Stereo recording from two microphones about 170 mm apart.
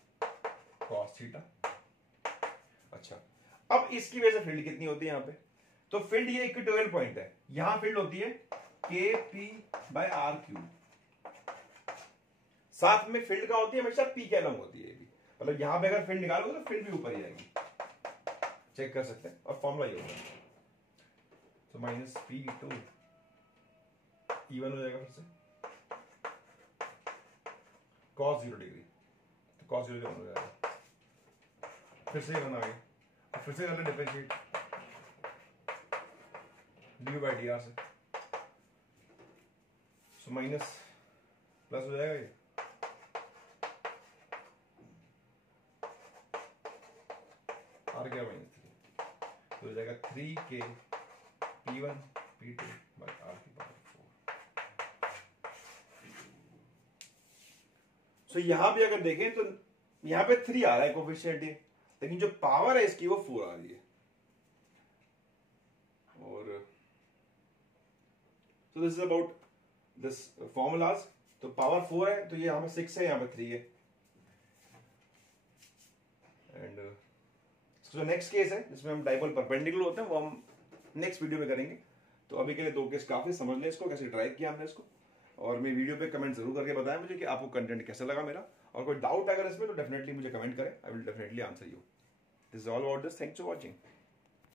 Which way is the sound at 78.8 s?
Centre (ahead or behind).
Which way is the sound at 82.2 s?
30° right (ahead or behind).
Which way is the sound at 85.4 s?
25° right (ahead or behind).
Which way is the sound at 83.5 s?
40° right (ahead or behind).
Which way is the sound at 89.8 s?
30° left (ahead or behind).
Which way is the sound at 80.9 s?
20° right (ahead or behind).